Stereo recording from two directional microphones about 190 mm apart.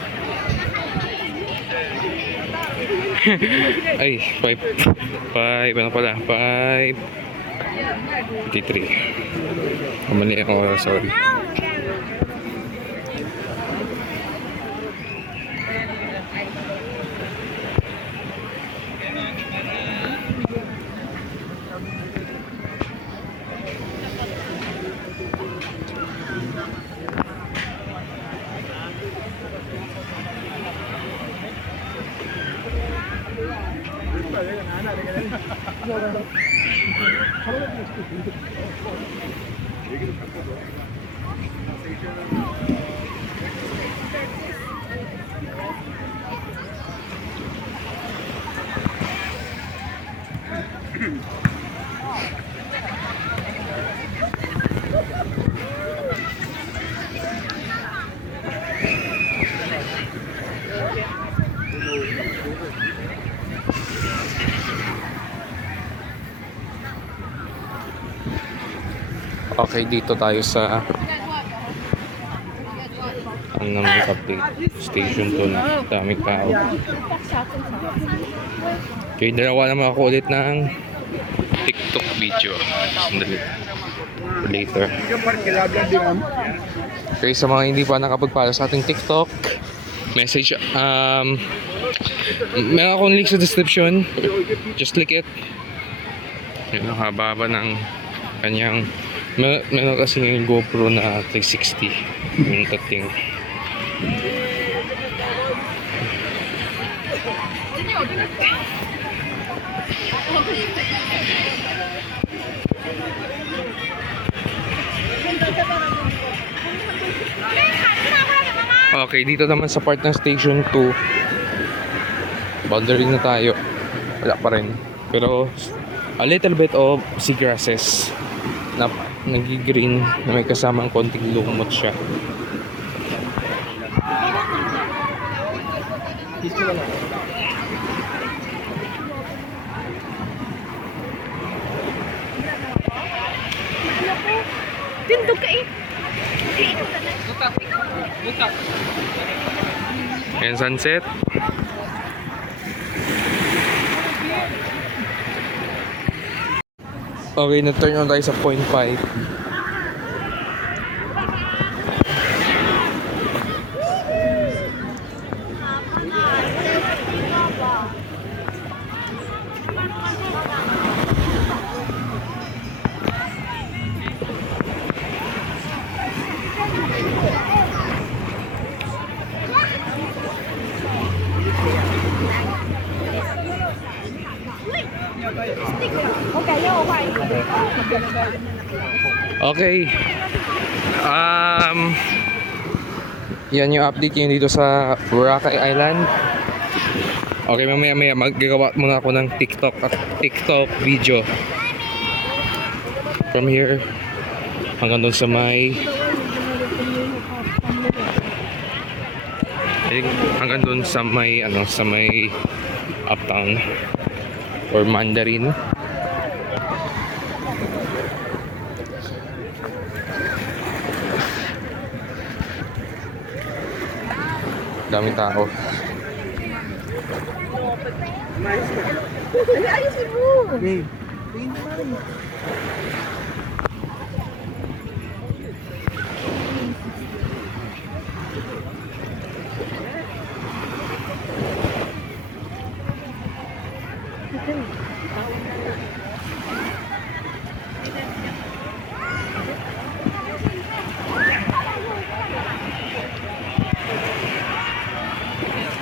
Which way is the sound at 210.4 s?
20° right (ahead or behind).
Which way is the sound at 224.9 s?
20° right (ahead or behind).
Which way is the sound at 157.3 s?
25° right (ahead or behind).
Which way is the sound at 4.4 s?
45° right (ahead or behind).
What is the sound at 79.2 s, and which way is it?
Speech, 45° right (ahead or behind).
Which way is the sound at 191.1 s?
15° right (ahead or behind).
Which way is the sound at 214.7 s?
30° right (ahead or behind).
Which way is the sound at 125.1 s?
30° right (ahead or behind).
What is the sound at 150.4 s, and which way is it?
Speech, 5° right (ahead or behind).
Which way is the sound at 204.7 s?
40° right (ahead or behind).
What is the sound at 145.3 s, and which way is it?
Speech, 50° right (ahead or behind).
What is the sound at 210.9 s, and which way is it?
Speech, 35° right (ahead or behind).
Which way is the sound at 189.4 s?
30° right (ahead or behind).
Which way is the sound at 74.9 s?
40° right (ahead or behind).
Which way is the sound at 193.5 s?
15° right (ahead or behind).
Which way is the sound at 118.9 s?
10° right (ahead or behind).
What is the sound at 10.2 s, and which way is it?
Speech, 55° right (ahead or behind).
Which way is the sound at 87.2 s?
20° right (ahead or behind).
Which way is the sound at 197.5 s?
45° right (ahead or behind).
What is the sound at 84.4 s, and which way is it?
Speech, 15° right (ahead or behind).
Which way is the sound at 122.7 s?
25° right (ahead or behind).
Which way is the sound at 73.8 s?
80° right.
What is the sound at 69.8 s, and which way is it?
Speech, 20° right (ahead or behind).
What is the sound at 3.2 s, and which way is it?
Speech, 30° right (ahead or behind).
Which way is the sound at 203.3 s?
45° right (ahead or behind).